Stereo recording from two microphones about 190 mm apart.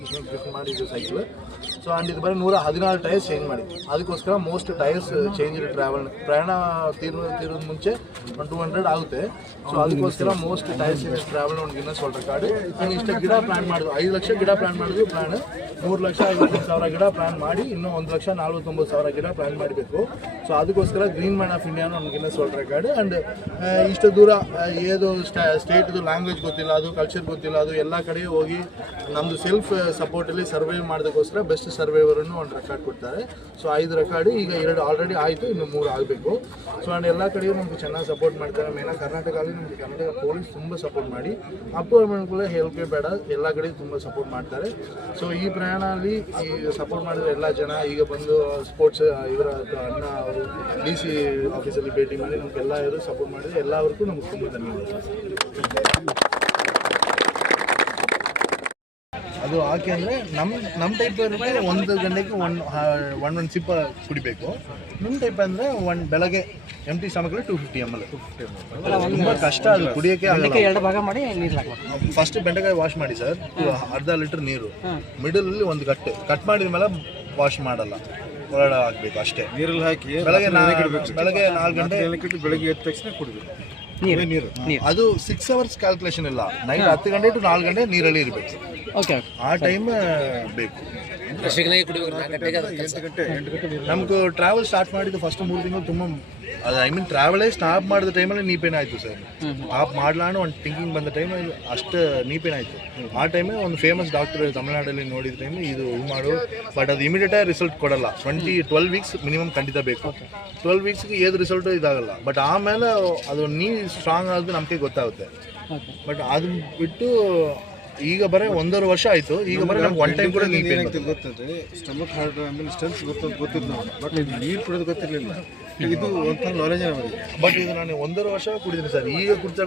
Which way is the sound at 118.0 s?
45° right (ahead or behind).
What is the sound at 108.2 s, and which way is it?
A man's voice, 40° right (ahead or behind).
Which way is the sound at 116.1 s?
40° right (ahead or behind).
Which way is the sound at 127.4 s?
30° right (ahead or behind).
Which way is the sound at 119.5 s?
Centre (ahead or behind).